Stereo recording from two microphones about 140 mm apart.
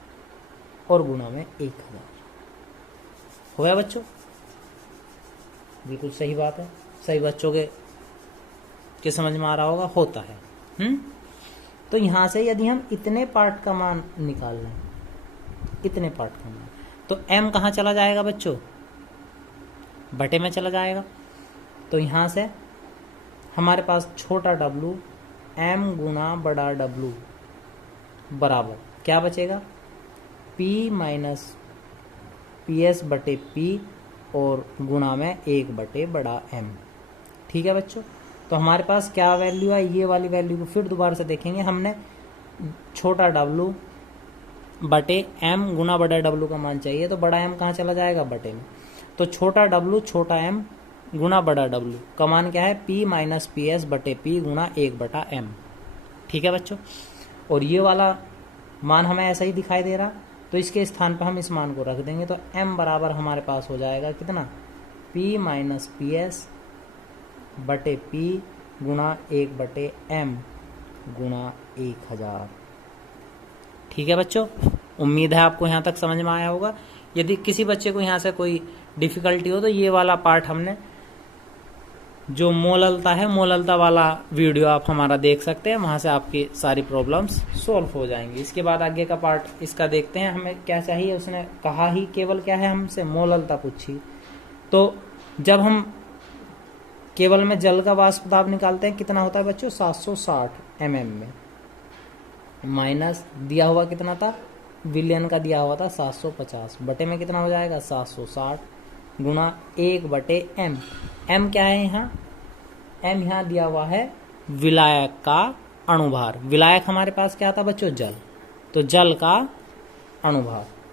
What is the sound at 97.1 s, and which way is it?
Speech, 80° left.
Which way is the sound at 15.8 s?
65° left (ahead or behind).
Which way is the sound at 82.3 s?
60° left (ahead or behind).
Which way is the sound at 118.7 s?
75° left (ahead or behind).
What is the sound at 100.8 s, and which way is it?
Speech, 80° left.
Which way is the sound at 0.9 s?
75° left (ahead or behind).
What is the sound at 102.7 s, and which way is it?
Speech, 90° left.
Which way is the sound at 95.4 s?
70° left (ahead or behind).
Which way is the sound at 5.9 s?
75° left (ahead or behind).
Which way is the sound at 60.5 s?
75° left (ahead or behind).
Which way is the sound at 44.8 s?
50° left (ahead or behind).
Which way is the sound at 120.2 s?
80° left.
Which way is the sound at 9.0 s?
55° left (ahead or behind).